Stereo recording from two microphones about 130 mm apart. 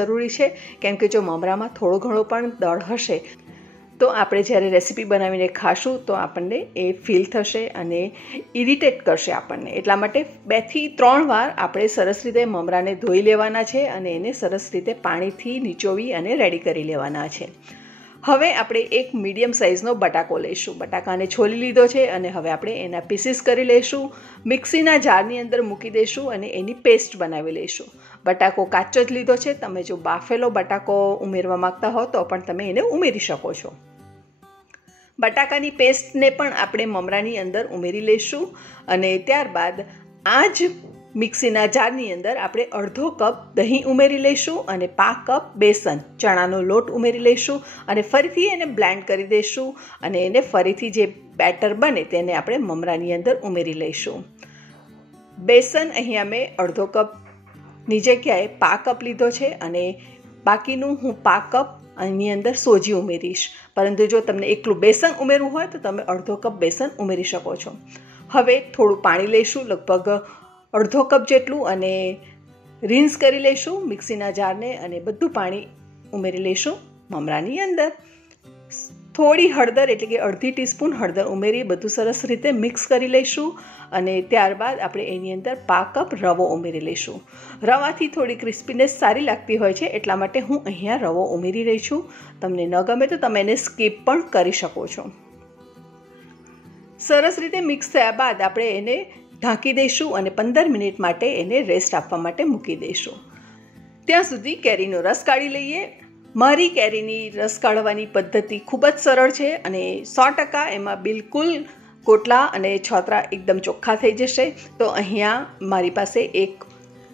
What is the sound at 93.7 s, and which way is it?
A woman's voice, 15° left (ahead or behind).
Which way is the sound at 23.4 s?
10° left (ahead or behind).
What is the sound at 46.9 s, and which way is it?
Speech, 15° left (ahead or behind).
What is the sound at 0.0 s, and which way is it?
A woman's voice, 10° left (ahead or behind).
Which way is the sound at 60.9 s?
5° left (ahead or behind).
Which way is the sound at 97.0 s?
15° left (ahead or behind).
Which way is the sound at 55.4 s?
15° left (ahead or behind).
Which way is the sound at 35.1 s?
15° left (ahead or behind).